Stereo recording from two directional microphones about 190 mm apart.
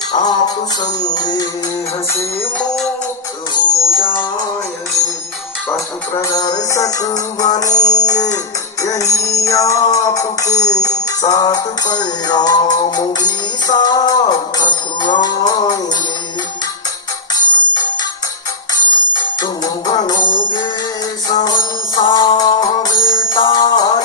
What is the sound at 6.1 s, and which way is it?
Music, 20° left (ahead or behind).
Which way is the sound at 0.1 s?
20° left (ahead or behind).